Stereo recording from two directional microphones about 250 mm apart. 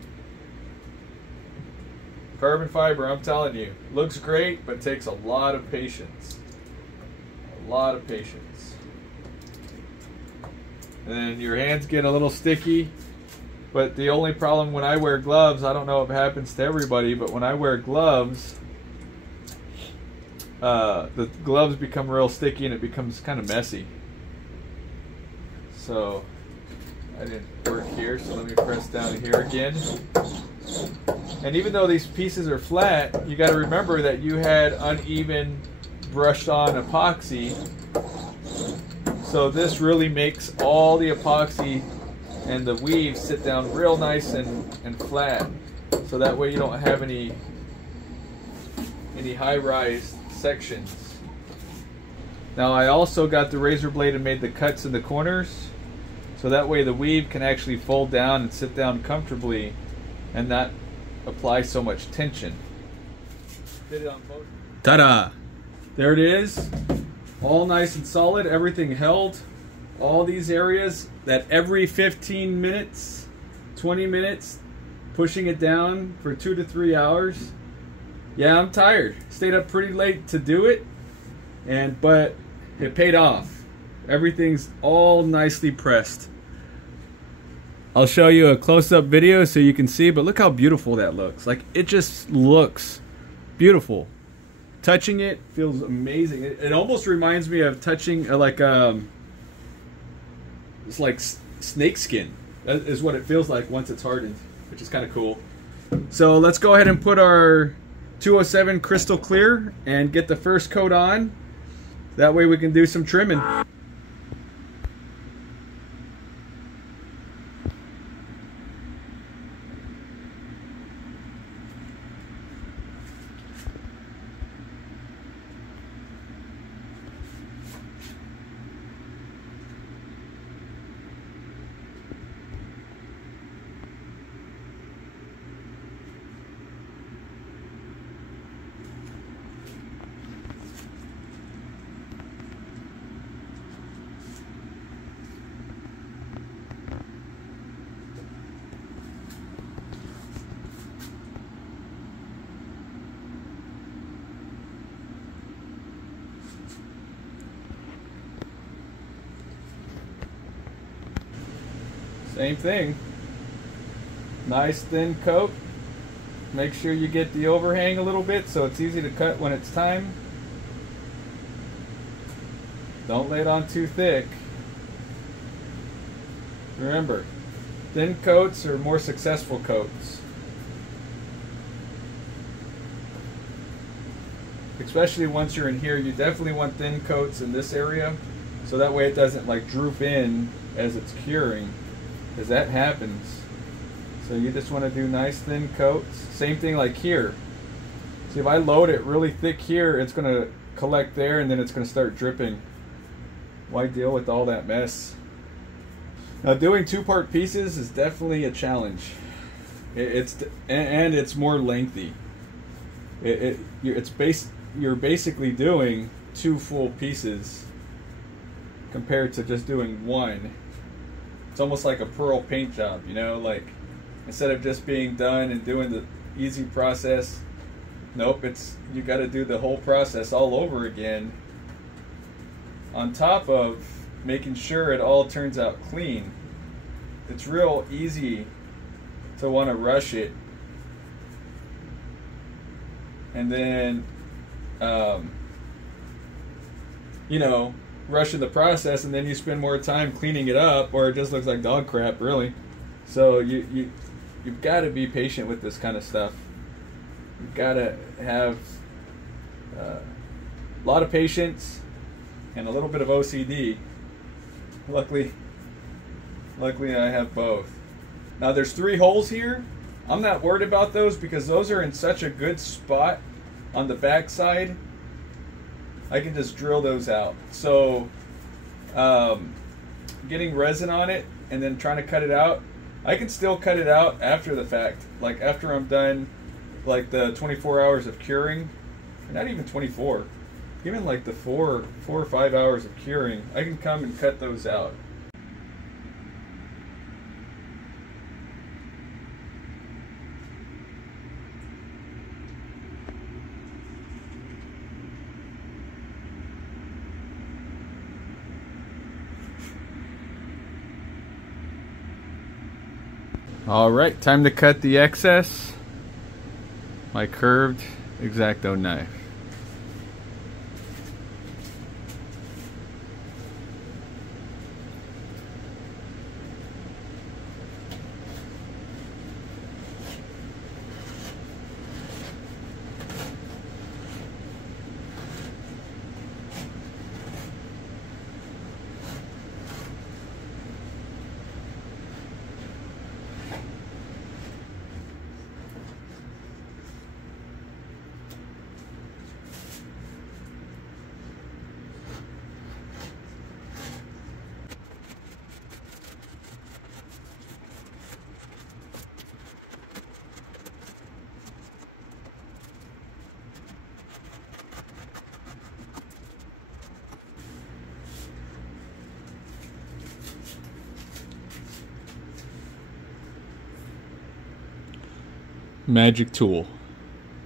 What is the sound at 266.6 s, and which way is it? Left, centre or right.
Speech, right.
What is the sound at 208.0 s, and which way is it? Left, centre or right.
Speech, right.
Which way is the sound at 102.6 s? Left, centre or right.
Right.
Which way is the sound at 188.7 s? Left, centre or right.
Right.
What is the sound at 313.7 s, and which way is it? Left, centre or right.
Speech, centre.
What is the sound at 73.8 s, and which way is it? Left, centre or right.
Speech, right.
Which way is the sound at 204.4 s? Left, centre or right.
Right.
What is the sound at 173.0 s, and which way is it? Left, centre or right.
Speech, right.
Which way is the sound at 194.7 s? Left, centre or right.
Right.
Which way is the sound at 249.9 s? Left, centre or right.
Right.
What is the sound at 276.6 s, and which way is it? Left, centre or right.
Speech, right.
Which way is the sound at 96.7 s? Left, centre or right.
Right.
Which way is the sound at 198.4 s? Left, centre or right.
Right.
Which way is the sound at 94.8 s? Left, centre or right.
Right.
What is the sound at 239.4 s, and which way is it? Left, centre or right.
Speech, right.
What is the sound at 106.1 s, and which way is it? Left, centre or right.
Speech, right.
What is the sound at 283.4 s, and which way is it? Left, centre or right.
Speech, right.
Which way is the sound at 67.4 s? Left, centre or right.
Right.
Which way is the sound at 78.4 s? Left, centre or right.
Right.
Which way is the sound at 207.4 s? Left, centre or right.
Right.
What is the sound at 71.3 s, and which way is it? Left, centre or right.
Speech, right.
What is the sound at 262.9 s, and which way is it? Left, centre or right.
Speech, right.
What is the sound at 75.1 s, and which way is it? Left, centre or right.
Speech, right.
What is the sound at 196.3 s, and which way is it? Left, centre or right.
Speech, right.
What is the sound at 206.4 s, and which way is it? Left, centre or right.
Speech, right.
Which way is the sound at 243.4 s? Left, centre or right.
Right.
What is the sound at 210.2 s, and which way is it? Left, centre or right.
Speech, right.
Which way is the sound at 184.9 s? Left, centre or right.
Right.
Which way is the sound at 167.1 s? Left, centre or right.
Right.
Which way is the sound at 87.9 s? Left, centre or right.
Right.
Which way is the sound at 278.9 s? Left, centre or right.
Right.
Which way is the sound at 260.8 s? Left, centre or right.
Right.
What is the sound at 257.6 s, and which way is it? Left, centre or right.
Speech, right.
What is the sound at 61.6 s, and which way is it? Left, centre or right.
Speech, centre.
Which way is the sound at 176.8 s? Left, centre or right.
Right.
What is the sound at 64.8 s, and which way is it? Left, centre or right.
Speech, right.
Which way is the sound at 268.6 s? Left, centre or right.
Right.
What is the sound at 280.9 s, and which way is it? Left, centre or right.
Speech, right.